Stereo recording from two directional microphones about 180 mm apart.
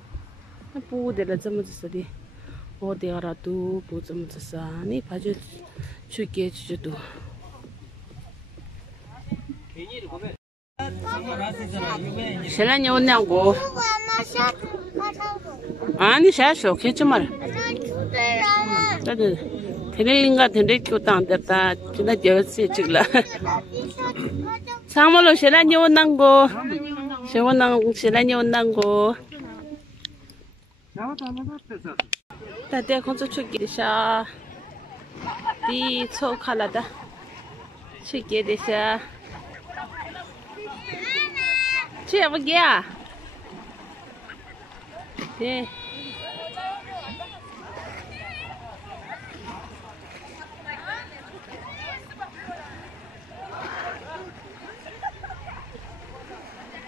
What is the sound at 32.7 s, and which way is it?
Speech, 10° right (ahead or behind).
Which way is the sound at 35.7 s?
5° right (ahead or behind).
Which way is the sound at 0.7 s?
5° right (ahead or behind).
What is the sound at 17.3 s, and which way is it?
Children playing, 45° right (ahead or behind).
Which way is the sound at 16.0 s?
5° right (ahead or behind).